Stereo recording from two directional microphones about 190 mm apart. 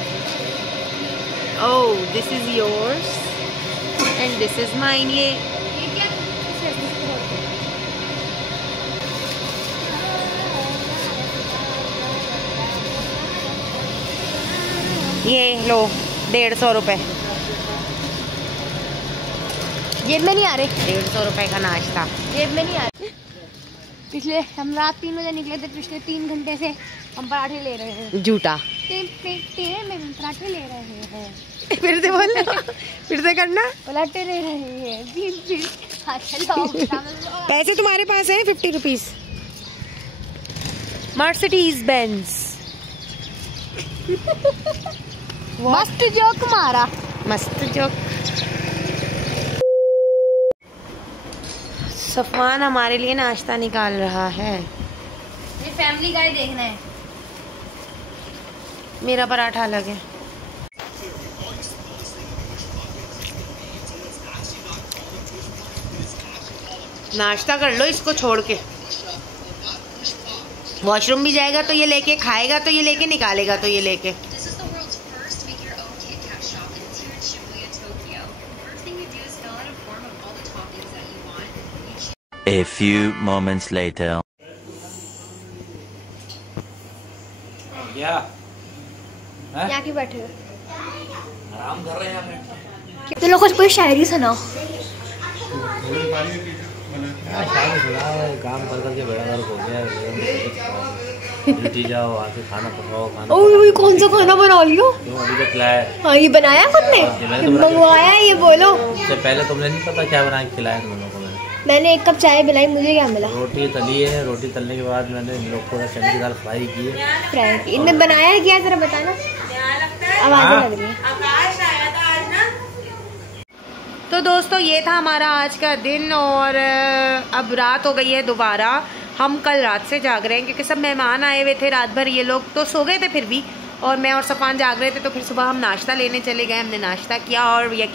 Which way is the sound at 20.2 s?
15° right (ahead or behind).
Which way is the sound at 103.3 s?
30° right (ahead or behind).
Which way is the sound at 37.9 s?
45° right (ahead or behind).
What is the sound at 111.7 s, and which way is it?
A woman's voice, 40° right (ahead or behind).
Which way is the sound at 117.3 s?
45° right (ahead or behind).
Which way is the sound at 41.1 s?
5° right (ahead or behind).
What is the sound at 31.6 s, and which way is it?
A woman's voice, 20° right (ahead or behind).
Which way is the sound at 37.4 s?
35° right (ahead or behind).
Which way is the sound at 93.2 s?
Centre (ahead or behind).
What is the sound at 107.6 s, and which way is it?
A woman's voice, 40° right (ahead or behind).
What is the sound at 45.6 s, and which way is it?
Speech, 55° right (ahead or behind).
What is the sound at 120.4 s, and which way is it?
Speech, 25° right (ahead or behind).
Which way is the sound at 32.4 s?
10° right (ahead or behind).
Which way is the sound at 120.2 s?
35° right (ahead or behind).